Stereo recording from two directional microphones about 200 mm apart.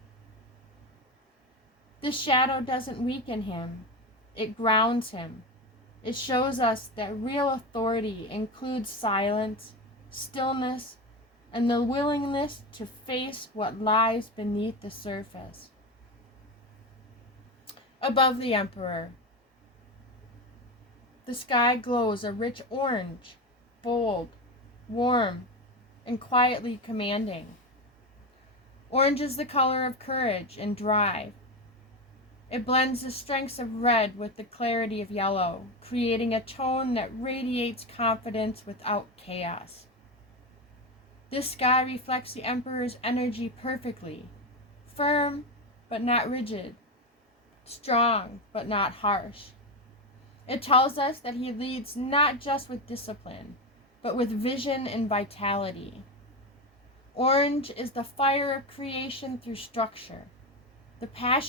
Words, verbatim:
The shadow doesn't weaken him. It grounds him. It shows us that real authority includes silence, stillness, and the willingness to face what lies beneath the surface. Above the Emperor, the sky glows a rich orange, bold, warm, and quietly commanding. Orange is the color of courage and drive. It blends the strengths of red with the clarity of yellow, creating a tone that radiates confidence without chaos. This sky reflects the Emperor's energy perfectly, firm but not rigid, strong but not harsh. It tells us that he leads not just with discipline, but with vision and vitality. Orange is the fire of creation through structure, the passion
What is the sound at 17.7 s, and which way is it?
Speech, 25° left (ahead or behind).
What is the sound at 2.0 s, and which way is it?
A woman's voice, 25° left (ahead or behind).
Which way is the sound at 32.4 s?
30° left (ahead or behind).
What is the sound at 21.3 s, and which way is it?
A woman's voice, 25° left (ahead or behind).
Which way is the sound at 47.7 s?
30° left (ahead or behind).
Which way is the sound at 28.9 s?
30° left (ahead or behind).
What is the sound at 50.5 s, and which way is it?
A woman's voice, 30° left (ahead or behind).